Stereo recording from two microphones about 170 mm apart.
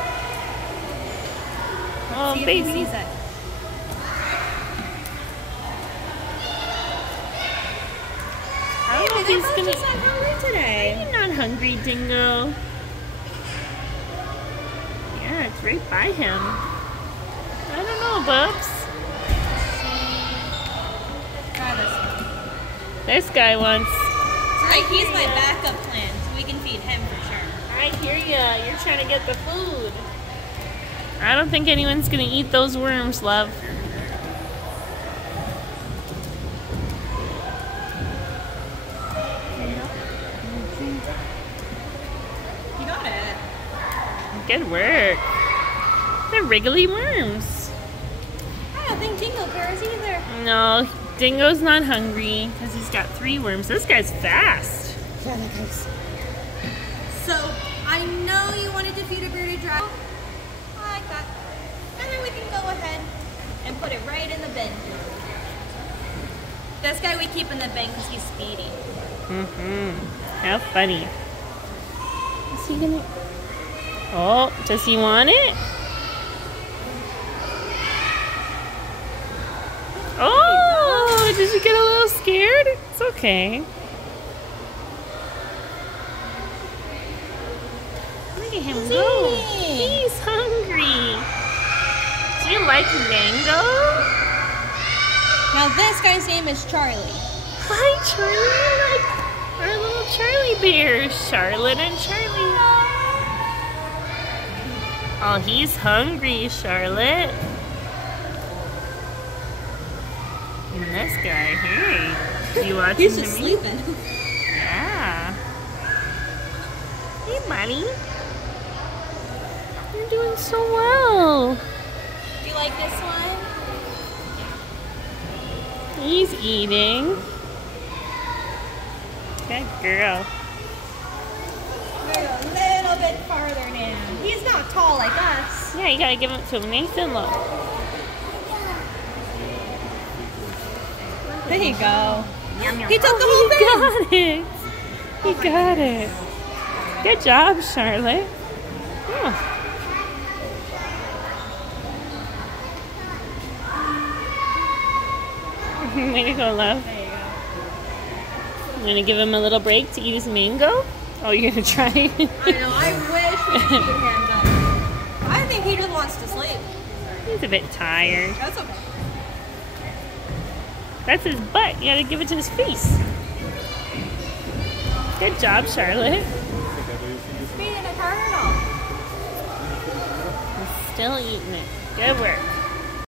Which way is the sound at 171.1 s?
5° right (ahead or behind).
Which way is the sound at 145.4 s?
Centre (ahead or behind).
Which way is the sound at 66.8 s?
10° right (ahead or behind).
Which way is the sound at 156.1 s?
10° right (ahead or behind).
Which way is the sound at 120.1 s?
20° right (ahead or behind).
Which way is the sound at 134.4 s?
50° right (ahead or behind).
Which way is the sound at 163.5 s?
30° right (ahead or behind).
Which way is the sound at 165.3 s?
15° right (ahead or behind).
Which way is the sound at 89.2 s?
30° right (ahead or behind).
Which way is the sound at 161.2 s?
15° right (ahead or behind).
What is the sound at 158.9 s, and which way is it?
Speech, 35° right (ahead or behind).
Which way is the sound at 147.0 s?
20° right (ahead or behind).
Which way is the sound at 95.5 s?
35° right (ahead or behind).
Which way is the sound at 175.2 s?
20° right (ahead or behind).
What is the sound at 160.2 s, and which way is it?
Speech, 30° right (ahead or behind).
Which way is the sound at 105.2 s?
5° right (ahead or behind).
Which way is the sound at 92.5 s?
5° right (ahead or behind).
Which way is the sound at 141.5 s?
55° right (ahead or behind).